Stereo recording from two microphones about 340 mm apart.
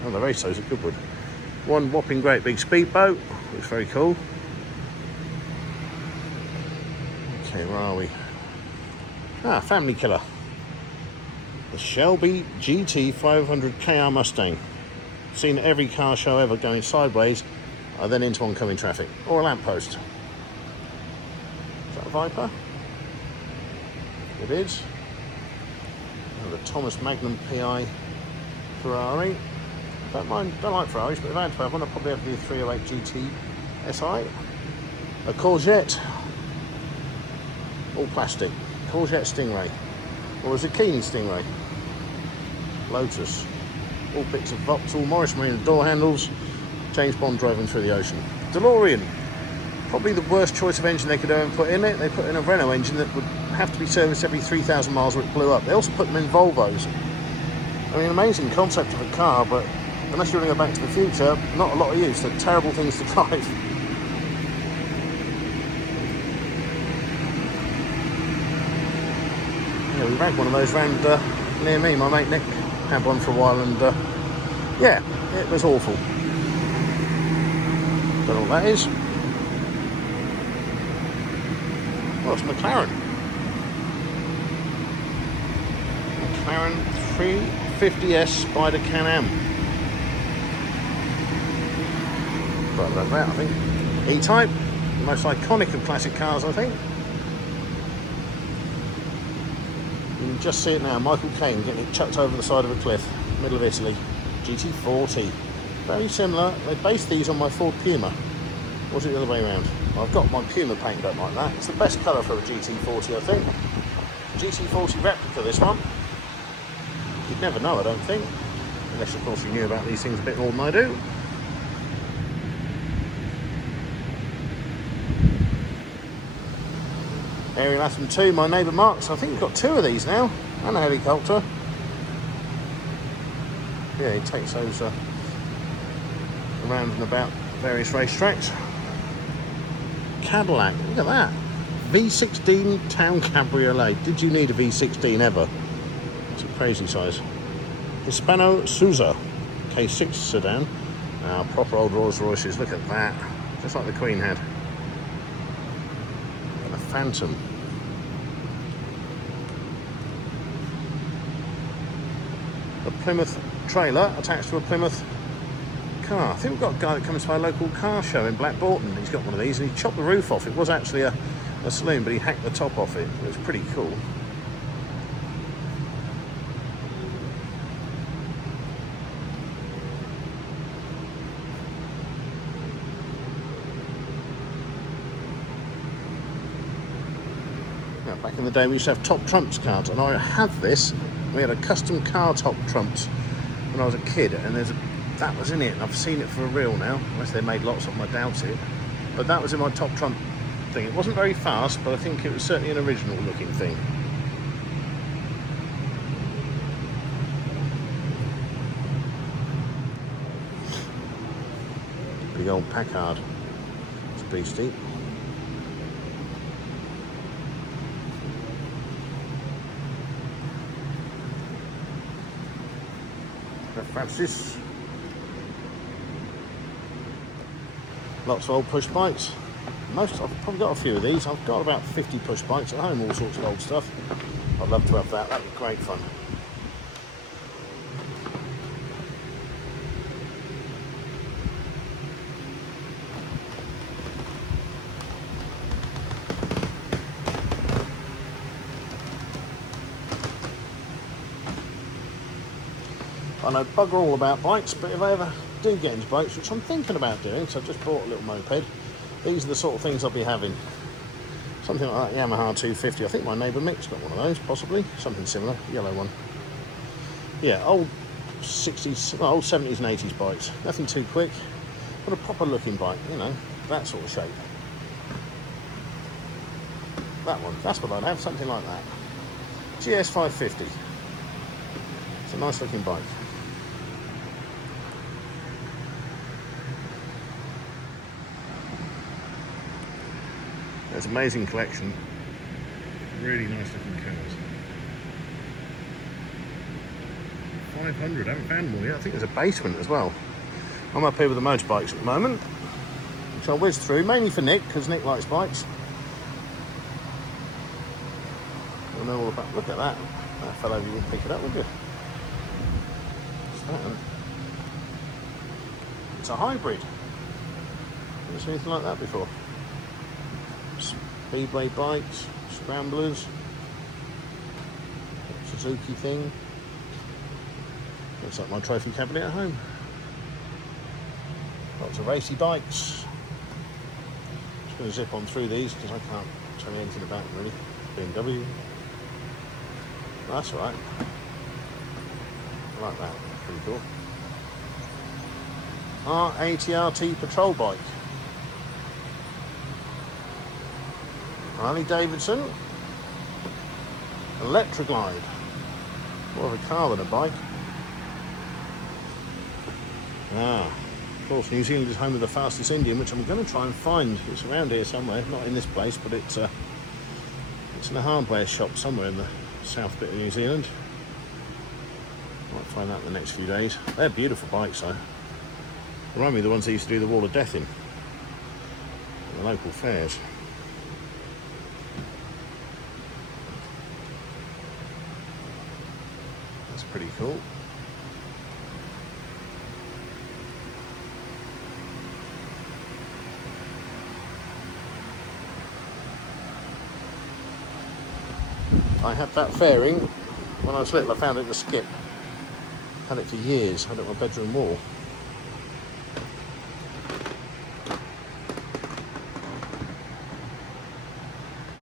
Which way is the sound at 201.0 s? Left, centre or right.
Centre.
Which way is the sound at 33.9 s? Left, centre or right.
Centre.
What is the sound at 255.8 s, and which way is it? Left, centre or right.
Speech, centre.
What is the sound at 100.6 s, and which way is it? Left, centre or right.
Speech, centre.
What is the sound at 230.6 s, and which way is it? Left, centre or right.
Speech, centre.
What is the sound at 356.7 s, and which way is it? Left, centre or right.
Speech, centre.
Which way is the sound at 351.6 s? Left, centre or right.
Centre.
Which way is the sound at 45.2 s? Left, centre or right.
Centre.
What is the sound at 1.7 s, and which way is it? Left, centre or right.
Speech, centre.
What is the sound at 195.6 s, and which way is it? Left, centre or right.
Speech, centre.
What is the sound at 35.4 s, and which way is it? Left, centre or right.
Speech, centre.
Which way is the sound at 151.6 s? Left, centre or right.
Centre.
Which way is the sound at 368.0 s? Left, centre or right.
Left.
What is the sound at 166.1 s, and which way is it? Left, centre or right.
Speech, centre.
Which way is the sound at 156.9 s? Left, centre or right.
Centre.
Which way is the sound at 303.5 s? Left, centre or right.
Centre.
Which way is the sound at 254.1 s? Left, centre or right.
Centre.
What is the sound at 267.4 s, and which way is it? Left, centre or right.
Speech, centre.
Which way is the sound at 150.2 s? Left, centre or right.
Left.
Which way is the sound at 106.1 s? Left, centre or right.
Centre.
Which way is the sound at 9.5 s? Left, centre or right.
Centre.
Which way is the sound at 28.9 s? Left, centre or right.
Centre.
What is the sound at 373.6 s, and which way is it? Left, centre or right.
Speech, centre.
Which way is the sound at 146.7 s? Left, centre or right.
Left.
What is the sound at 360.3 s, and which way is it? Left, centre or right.
Speech, left.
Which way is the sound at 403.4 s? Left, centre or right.
Centre.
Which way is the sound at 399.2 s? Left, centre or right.
Centre.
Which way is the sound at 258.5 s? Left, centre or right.
Centre.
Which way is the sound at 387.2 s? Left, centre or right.
Centre.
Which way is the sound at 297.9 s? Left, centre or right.
Right.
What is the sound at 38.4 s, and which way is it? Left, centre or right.
Speech, centre.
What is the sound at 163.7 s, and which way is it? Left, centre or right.
Speech, centre.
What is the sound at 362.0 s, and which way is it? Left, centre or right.
Speech, left.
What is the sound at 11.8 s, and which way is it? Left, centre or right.
Speech, left.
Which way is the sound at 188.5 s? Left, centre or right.
Centre.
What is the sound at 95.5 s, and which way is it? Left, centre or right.
Speech, centre.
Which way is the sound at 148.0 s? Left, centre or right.
Left.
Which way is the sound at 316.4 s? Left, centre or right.
Centre.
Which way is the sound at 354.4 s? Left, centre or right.
Centre.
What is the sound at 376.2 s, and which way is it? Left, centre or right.
Speech, left.